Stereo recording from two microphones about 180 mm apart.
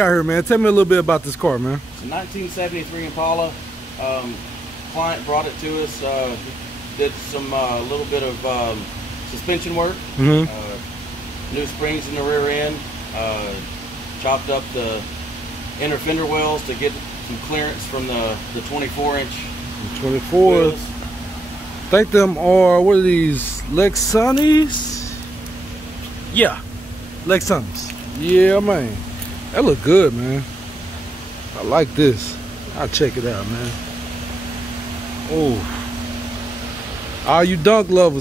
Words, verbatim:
Here, man, tell me a little bit about this car, man. It's a nineteen seventy-three Impala. Um, client brought it to us. Uh, did some uh, little bit of um, suspension work. Mm-hmm. uh, new springs in the rear end. Uh, chopped up the inner fender wells to get some clearance from the the twenty-four inch. twenty-four. Wheels. I think them are, what are these, Lexunis? Yeah, Lexunis. Yeah, man. That look good, man. I like this. I'll check it out, man. Oh. All you dunk lovers.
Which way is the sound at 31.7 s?
10° left (ahead or behind).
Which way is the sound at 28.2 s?
10° left (ahead or behind).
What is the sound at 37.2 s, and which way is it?
Speech, 10° left (ahead or behind).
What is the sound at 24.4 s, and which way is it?
Speech, 20° left (ahead or behind).